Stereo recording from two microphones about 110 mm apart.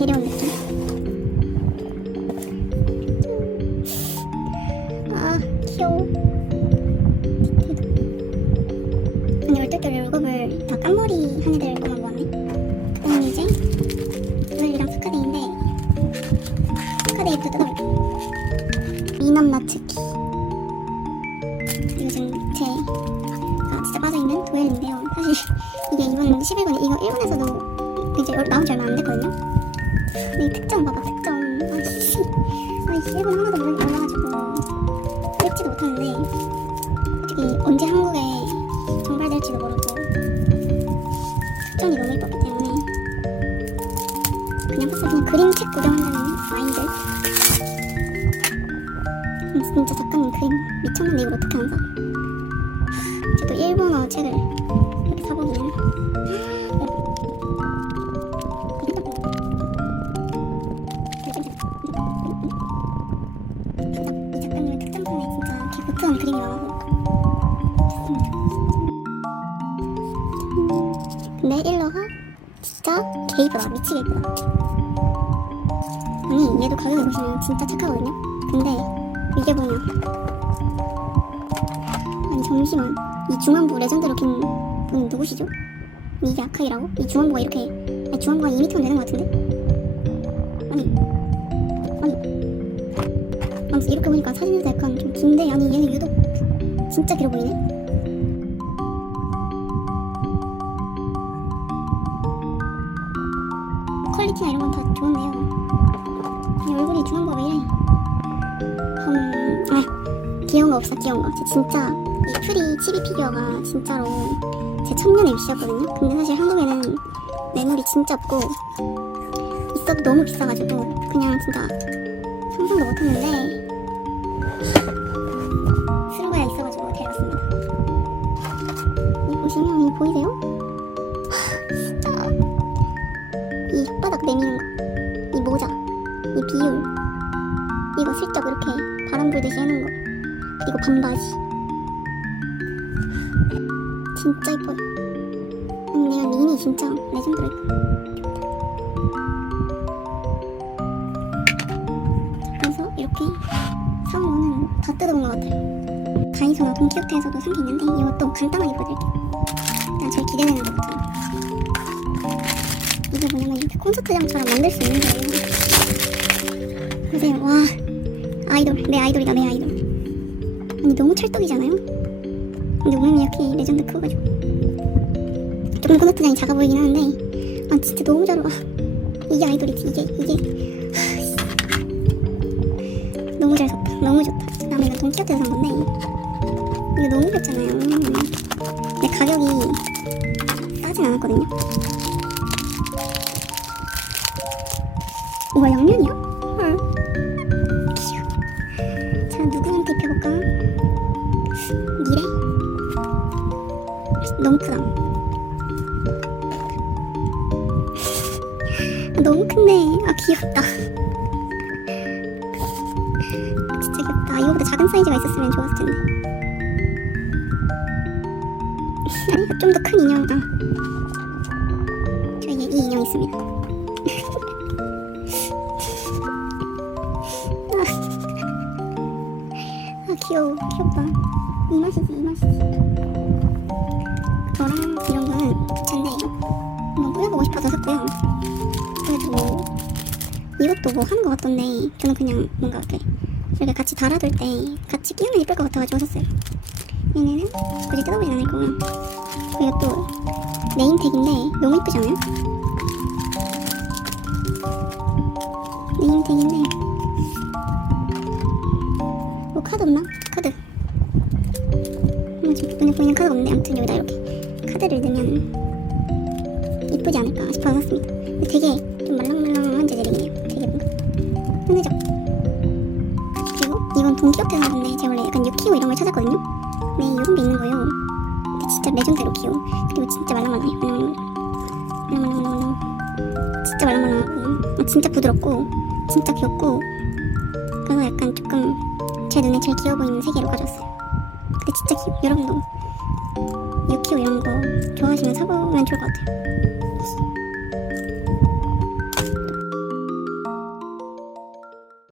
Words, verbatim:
내려올게. 아 귀여워. 아니 얼떨결에 월급을 다 깜머리 한 애들 것만 모았네. 오늘 이제 루엘이랑 푸카데이인데 푸카데이부터 뜯어볼게. 미남 나츠키. 그리고 지금 제가 진짜 빠져있는 도엘인데요. 사실 이게 이번 십일 권에 이거 일본에서도 이제 나온 지 얼마 안 됐거든요. 근데 이 특정 봐봐, 특정. 아이씨, 아이씨, 일본 하나도 몰라가지고 읽지도 못하는데 솔직히 언제 한국에 정발될지도 모르고 특정이 너무 예뻤기 때문에 그냥 봤을 때 그냥 그림책 구경한다는 마인드. 진짜 작가님 그림 미쳤는데 이걸 어떻게 안 사? 이제 또 일본어 책을 이렇게 사보기는 이 작가님의 특정판에 진짜 기구트한 그림이 많아서 근데 일러가 진짜 개 이쁘다. 미치게 이쁘다. 아니 얘도 가격을 보시면 진짜 착하거든요. 근데 이게 뭐냐, 아니 잠시만, 이 중안부 레전드로 긴 분은 누구시죠? 이게 아카이라고? 이 중안부가 이렇게, 아니 중안부가 이 미터면 되는 것 같은데? 아니 아니 아무튼 이렇게 보니까 사진에서 약간 좀 긴데 아니 얘는 유독 진짜 길어 보이네? 퀄리티나 이런 건 다 좋은데요, 아니 얼굴이 중안부가 왜 이래? 음, 아, 귀여운 거 없어, 귀여운 거. 진짜 이 프리 치비 피규어가 진짜로 제 천년의 위시였거든요. 근데 사실 한국에는 매물이 진짜 없고 있어도 너무 비싸가지고 그냥 진짜 상상도 못했는데 스루가야 있어가지고 데려왔습니다. 이 보시면 이 보이세요? 진짜 이 혓바닥 내미는 거, 이 모자, 이 비율, 이거 슬쩍 이렇게 바람 불듯이 해놓은 거, 그리고 반바지 진짜 이뻐요. 아니 내가 미니 진짜 레전드로 이뻐. 그래서 이렇게 사온 거는 다 뜯어본 것 같아요. 다이소나 돈키호테에서도 산 게 있는데 이것도 간단하게 보여드릴게요. 일단 제일 기대되는 것부터. 이게 뭐냐면 이렇게 콘서트장처럼 만들 수 있는 거예요. 보세요. 와, 아이돌. 내 아이돌이다, 내 아이돌. 아니 너무 찰떡이잖아요. 근데 오늘 이렇게 레전드 커가지고 조금 코너프장이 작아 보이긴 하는데 아 진짜 너무 잘 어울려. 이게 아이돌이지. 이게 이게 하, 너무 잘 샀다. 너무 좋다. 나는 이거 돈키호테에서 산 건데 이거 너무 귀엽잖아요. 근데 가격이 싸진 않았거든요. 우와, 양면이야? 헐, 귀여워. 자, 누구한테 입혀볼까? 미래? 너무 크다. 아, 너무 큰데. 아, 귀엽다. 아, 진짜 귀엽다. 이거보다 작은 사이즈가 있었으면 좋았을 텐데. 아니, 좀 더 큰 인형. 아, 저에게 이 인형 있습니다. 아, 귀여워. 귀엽다. 이 맛이지, 이 맛이지. 저랑 이런 거는 부채인데 한번 뿌려보고 싶어서 샀고요. 그래도 이것도 뭐 하는 것 같던데 저는 그냥 뭔가 이렇게 이렇게 같이 달아둘 때 같이 끼우면 예쁠 것 같아가지고 샀어요. 얘네는 굳이 뜯어보진 않을 거고요. 이것도 네임택인데 너무 예쁘지 않아요? 네임택인데 뭐 카드 없나? 카드. 지금 눈에 보이는 카드가 없는데 아무튼 여기다 이렇게 카드를 넣으면 이쁘지 않을까 싶어서 샀습니다. 근데 되게 좀 말랑말랑한 재질이에요. 되게 뭔가 흔해져. 그리고 이건 돈키호테에서 샀는데 제가 원래 약간 유키오 이런 걸 찾았거든요. 네, 이런 게 있는 거예요. 근데 진짜 레전드로 귀여워. 그리고 진짜 말랑말랑해요. 말랑말랑말랑. 진짜 말랑말랑하고 진짜 부드럽고 진짜 귀엽고 그래서 약간 조금 제 눈에 제일 귀여워 보이는 세 개로 가져왔어요. 근데 진짜 귀여워. 여러분도 유키오 이런 거 좋아하시면 사보면 좋을 것 같아요.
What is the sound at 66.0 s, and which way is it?
Music, 65° right (ahead or behind).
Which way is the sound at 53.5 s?
60° right (ahead or behind).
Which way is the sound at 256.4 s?
10° right (ahead or behind).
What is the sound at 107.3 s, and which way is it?
Music, 60° right (ahead or behind).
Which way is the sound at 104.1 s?
60° right (ahead or behind).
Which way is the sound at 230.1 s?
90° right.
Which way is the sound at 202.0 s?
90° right.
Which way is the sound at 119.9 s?
50° right (ahead or behind).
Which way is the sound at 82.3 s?
55° right (ahead or behind).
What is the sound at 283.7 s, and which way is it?
Music, 90° right.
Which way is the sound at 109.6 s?
55° right (ahead or behind).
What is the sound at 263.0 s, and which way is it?
Speech, 90° right.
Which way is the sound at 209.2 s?
90° right.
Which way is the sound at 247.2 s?
90° right.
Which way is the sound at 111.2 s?
45° right (ahead or behind).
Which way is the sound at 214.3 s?
90° right.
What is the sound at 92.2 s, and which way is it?
Music, centre (ahead or behind).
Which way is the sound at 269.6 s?
90° right.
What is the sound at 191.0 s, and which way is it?
Speech, 90° right.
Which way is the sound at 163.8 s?
75° right (ahead or behind).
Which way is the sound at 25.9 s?
65° right (ahead or behind).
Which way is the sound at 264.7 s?
90° right.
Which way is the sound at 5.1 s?
60° right (ahead or behind).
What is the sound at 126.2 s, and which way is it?
Music, 70° right (ahead or behind).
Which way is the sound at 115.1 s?
50° right (ahead or behind).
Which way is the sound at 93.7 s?
55° right (ahead or behind).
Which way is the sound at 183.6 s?
90° right.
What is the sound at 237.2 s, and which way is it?
Music, 90° right.